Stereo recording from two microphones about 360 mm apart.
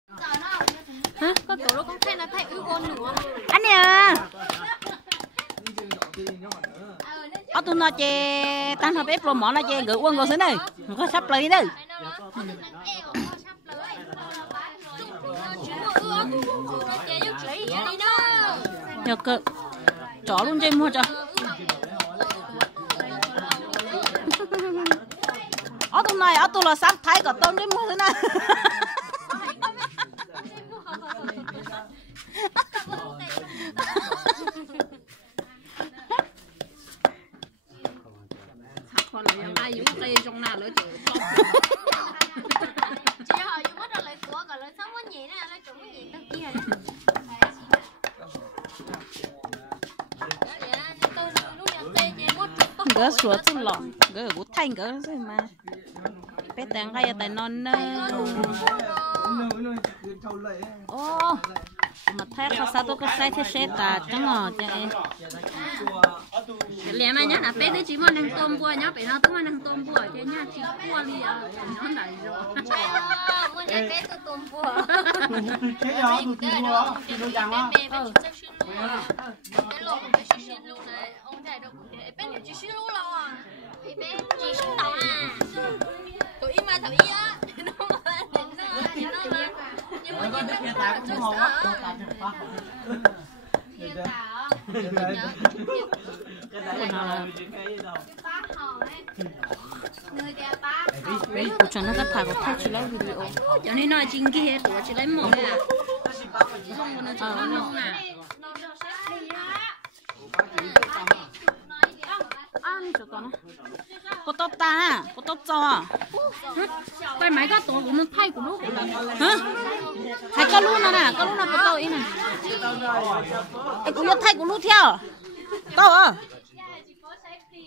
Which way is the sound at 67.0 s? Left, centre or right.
Right.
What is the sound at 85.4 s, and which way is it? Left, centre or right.
Chop, right.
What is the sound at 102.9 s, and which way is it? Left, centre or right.
A woman's voice, right.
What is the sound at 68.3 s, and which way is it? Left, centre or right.
Speech, right.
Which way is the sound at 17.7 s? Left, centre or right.
Centre.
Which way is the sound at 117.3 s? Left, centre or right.
Right.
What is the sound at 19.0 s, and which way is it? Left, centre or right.
Speech, centre.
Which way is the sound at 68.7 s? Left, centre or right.
Right.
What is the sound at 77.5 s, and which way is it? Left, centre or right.
A woman's voice, centre.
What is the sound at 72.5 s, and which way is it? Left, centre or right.
Speech, right.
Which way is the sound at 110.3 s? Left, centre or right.
Right.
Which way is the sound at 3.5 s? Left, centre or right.
Centre.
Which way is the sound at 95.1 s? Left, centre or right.
Right.